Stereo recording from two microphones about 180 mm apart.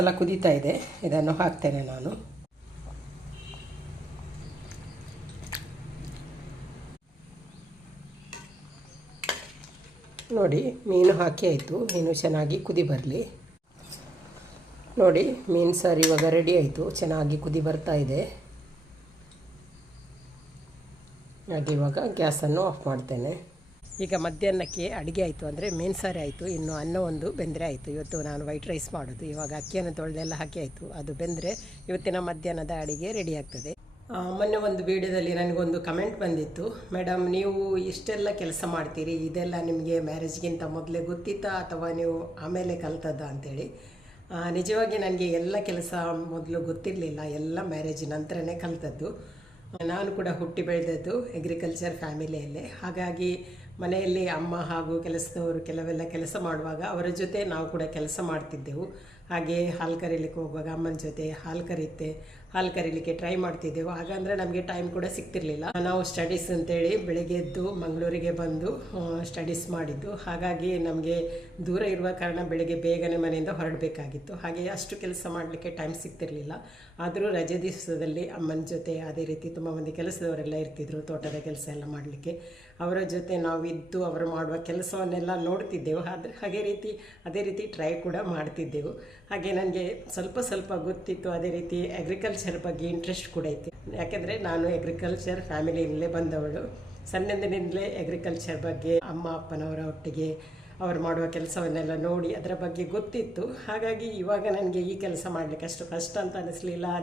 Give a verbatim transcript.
ಎಲ್ಲ ಕುದೀತಾ ಇದೆ, ಇದನ್ನು ಹಾಕ್ತೇನೆ ನಾನು. ನೋಡಿ ಮೀನು ಹಾಕಿ ಆಯಿತು, ಮೀನು ಚೆನ್ನಾಗಿ ಕುದಿ ಬರಲಿ. ನೋಡಿ ಮೀನು ಸಾರು ಇವಾಗ ರೆಡಿ ಆಯಿತು, ಚೆನ್ನಾಗಿ ಕುದಿ ಬರ್ತಾ ಇದೆ. ಹಾಗೆ ಇವಾಗ ಗ್ಯಾಸನ್ನು ಆಫ್ ಮಾಡ್ತೇನೆ. ಈಗ ಮಧ್ಯಾಹ್ನಕ್ಕೆ ಅಡುಗೆ ಆಯಿತು, ಅಂದರೆ ಮೀನು ಸಾರು ಆಯಿತು. ಇನ್ನು ಅನ್ನ ಒಂದು ಬೆಂದರೆ ಆಯಿತು. ಇವತ್ತು ನಾನು ವೈಟ್ ರೈಸ್ ಮಾಡೋದು. ಇವಾಗ ಅಕ್ಕಿಯನ್ನು ತೊಳೆದೆಲ್ಲ ಹಾಕಿ ಆಯಿತು, ಅದು ಬೆಂದರೆ ಇವತ್ತಿನ ಮಧ್ಯಾಹ್ನದ ಅಡುಗೆ ರೆಡಿ ಆಗ್ತದೆ. ಮೊನ್ನೆ ಒಂದು ವಿಡಿಯೋದಲ್ಲಿ ನನಗೊಂದು ಕಮೆಂಟ್ ಬಂದಿತ್ತು, ಮೇಡಮ್ ನೀವು ಇಷ್ಟೆಲ್ಲ ಕೆಲಸ ಮಾಡ್ತೀರಿ, ಇದೆಲ್ಲ ನಿಮಗೆ ಮ್ಯಾರೇಜ್ಗಿಂತ ಮೊದಲೇ ಗೊತ್ತಿತ್ತಾ ಅಥವಾ ನೀವು ಆಮೇಲೆ ಕಲ್ತದ್ದ ಅಂತೇಳಿ. ನಿಜವಾಗಿ ನನಗೆ ಎಲ್ಲ ಕೆಲಸ ಮೊದಲು ಗೊತ್ತಿರಲಿಲ್ಲ, ಎಲ್ಲ ಮ್ಯಾರೇಜ್ ನಂತರನೇ ಕಲ್ತದ್ದು. ನಾನು ಕೂಡ ಹುಟ್ಟಿ ಬೆಳೆದದ್ದು ಅಗ್ರಿಕಲ್ಚರ್ ಫ್ಯಾಮಿಲಿಯಲ್ಲೇ. ಹಾಗಾಗಿ ಮನೆಯಲ್ಲಿ ಅಮ್ಮ ಹಾಗೂ ಕೆಲಸದವರು ಕೆಲವೆಲ್ಲ ಕೆಲಸ ಮಾಡುವಾಗ ಅವರ ಜೊತೆ ನಾವು ಕೂಡ ಕೆಲಸ ಮಾಡ್ತಿದ್ದೆವು. ಹಾಗೆ ಹಾಲು ಕರೀಲಿಕ್ಕೆ ಹೋಗುವಾಗ ಅಮ್ಮನ ಜೊತೆ ಹಾಲು ಕರೀತೆ ಹಾಲು ಕರೀಲಿಕ್ಕೆ ಟ್ರೈ ಮಾಡ್ತಿದ್ದೆವು. ಹಾಗಂದರೆ ನಮಗೆ ಟೈಮ್ ಕೂಡ ಸಿಗ್ತಿರ್ಲಿಲ್ಲ. ನಾವು ಸ್ಟಡೀಸ್ ಅಂತೇಳಿ ಬೆಳಗ್ಗೆ ಎದ್ದು ಮಂಗಳೂರಿಗೆ ಬಂದು ಸ್ಟಡೀಸ್ ಮಾಡಿದ್ದು. ಹಾಗಾಗಿ ನಮಗೆ ದೂರ ಇರುವ ಕಾರಣ ಬೆಳಗ್ಗೆ ಬೇಗನೆ ಮನೆಯಿಂದ ಹೊರಡಬೇಕಾಗಿತ್ತು. ಹಾಗೆ ಅಷ್ಟು ಕೆಲಸ ಮಾಡಲಿಕ್ಕೆ ಟೈಮ್ ಸಿಗ್ತಿರ್ಲಿಲ್ಲ. ಆದರೂ ರಜೆ ದಿವಸದಲ್ಲಿ ಅಮ್ಮನ ಜೊತೆ ಅದೇ ರೀತಿ ತುಂಬ ಮಂದಿ ಕೆಲಸದವರೆಲ್ಲ ಇರ್ತಿದ್ರು, ತೋಟದ ಕೆಲಸ ಎಲ್ಲ ಮಾಡಲಿಕ್ಕೆ. ಅವರ ಜೊತೆ ನಾವು ಇದ್ದು ಅವರು ಮಾಡುವ ಕೆಲಸವನ್ನೆಲ್ಲ ನೋಡ್ತಿದ್ದೆವು. ಆದರೆ ಹಾಗೆ ರೀತಿ ಅದೇ ರೀತಿ ಟ್ರೈ ಕೂಡ ಮಾಡ್ತಿದ್ದೆವು. ಹಾಗೆ ನನಗೆ ಸ್ವಲ್ಪ ಸ್ವಲ್ಪ ಗೊತ್ತಿತ್ತು. ಅದೇ ರೀತಿ ಅಗ್ರಿಕಲ್ಚರ್ ಬಗ್ಗೆ ಇಂಟ್ರೆಸ್ಟ್ ಕೂಡ ಇತ್ತು. ಯಾಕೆಂದರೆ ನಾನು ಅಗ್ರಿಕಲ್ಚರ್ ಫ್ಯಾಮಿಲಿಯಿಂದಲೇ ಬಂದವಳು. ಸಣ್ಣಂದಿನಿಂದಲೇ ಅಗ್ರಿಕಲ್ಚರ್ ಬಗ್ಗೆ ಅಮ್ಮ ಅಪ್ಪನವರ ಒಟ್ಟಿಗೆ ಅವರು ಮಾಡುವ ಕೆಲಸವನ್ನೆಲ್ಲ ನೋಡಿ ಅದರ ಬಗ್ಗೆ ಗೊತ್ತಿತ್ತು. ಹಾಗಾಗಿ ಇವಾಗ ನನಗೆ ಈ ಕೆಲಸ ಮಾಡಲಿಕ್ಕೆ ಅಷ್ಟು ಕಷ್ಟ ಅಂತ ಅನ್ನಿಸ್ಲಿಲ್ಲ.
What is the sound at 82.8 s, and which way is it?
A woman's voice, centre (ahead or behind).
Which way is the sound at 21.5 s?
20° right (ahead or behind).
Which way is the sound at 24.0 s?
5° left (ahead or behind).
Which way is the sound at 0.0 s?
15° right (ahead or behind).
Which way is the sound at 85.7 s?
Centre (ahead or behind).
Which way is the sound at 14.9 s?
15° right (ahead or behind).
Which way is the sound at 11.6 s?
15° right (ahead or behind).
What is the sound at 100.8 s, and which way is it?
A woman's voice, centre (ahead or behind).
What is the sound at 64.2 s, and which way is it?
A woman's voice, centre (ahead or behind).